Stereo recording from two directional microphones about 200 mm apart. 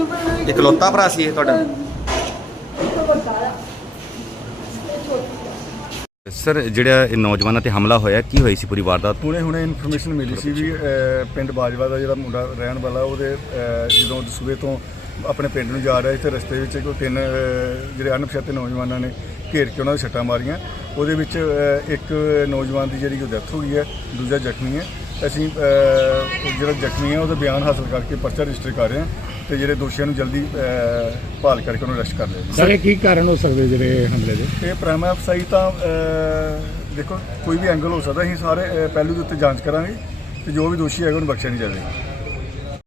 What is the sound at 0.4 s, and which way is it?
A man's voice, 20° left (ahead or behind).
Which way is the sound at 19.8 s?
10° left (ahead or behind).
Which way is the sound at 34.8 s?
5° left (ahead or behind).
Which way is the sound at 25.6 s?
5° left (ahead or behind).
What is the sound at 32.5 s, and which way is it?
Speech, 45° right (ahead or behind).